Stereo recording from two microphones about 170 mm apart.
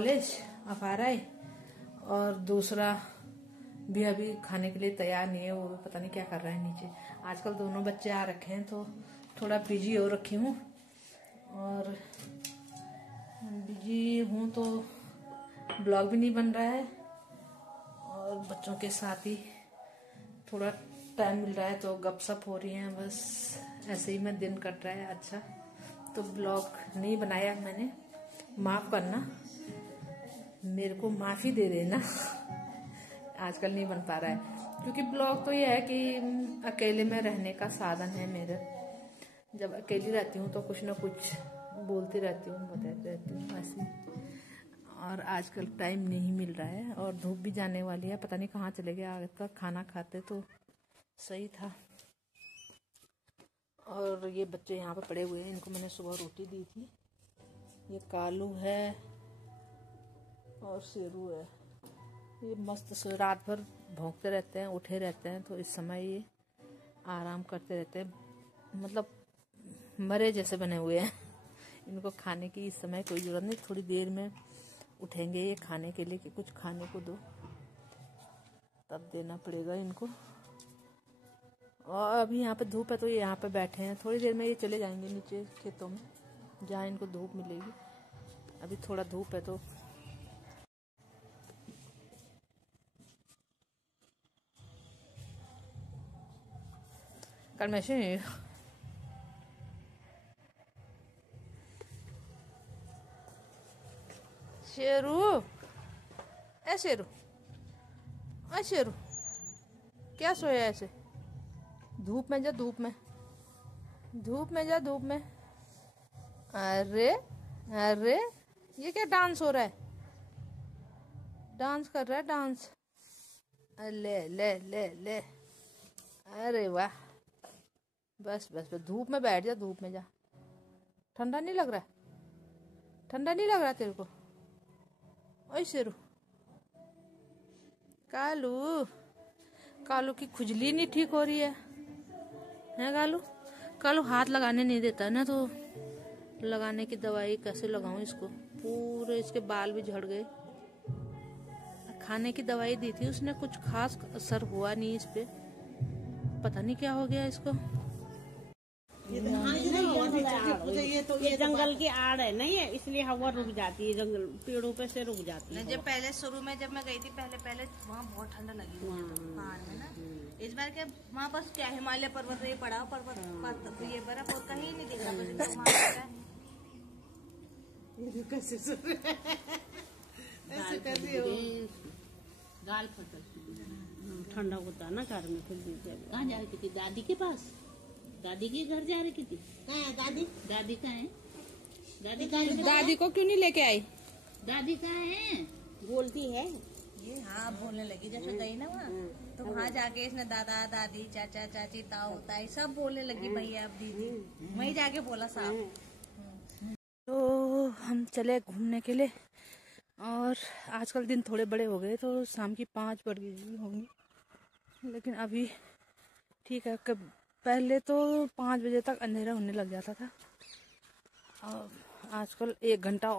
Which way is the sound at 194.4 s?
50° left (ahead or behind).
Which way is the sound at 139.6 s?
Centre (ahead or behind).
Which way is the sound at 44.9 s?
10° left (ahead or behind).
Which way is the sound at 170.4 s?
5° left (ahead or behind).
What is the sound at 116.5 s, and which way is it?
Speech, centre (ahead or behind).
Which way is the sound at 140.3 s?
5° left (ahead or behind).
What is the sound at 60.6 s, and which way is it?
Speech, 30° left (ahead or behind).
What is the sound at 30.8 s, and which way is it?
A woman's voice, 15° left (ahead or behind).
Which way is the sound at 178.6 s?
15° left (ahead or behind).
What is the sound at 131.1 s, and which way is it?
Speech, 5° left (ahead or behind).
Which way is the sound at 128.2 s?
Centre (ahead or behind).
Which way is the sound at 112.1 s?
5° left (ahead or behind).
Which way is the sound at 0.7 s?
5° left (ahead or behind).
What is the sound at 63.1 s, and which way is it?
A woman's voice, 10° left (ahead or behind).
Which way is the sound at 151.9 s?
5° right (ahead or behind).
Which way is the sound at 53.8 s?
5° left (ahead or behind).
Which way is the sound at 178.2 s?
15° left (ahead or behind).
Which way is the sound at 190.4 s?
45° left (ahead or behind).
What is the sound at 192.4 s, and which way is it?
A woman's voice, 35° left (ahead or behind).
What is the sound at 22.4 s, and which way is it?
A woman's voice, 5° left (ahead or behind).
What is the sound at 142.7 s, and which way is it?
A woman's voice, 10° left (ahead or behind).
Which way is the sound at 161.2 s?
10° left (ahead or behind).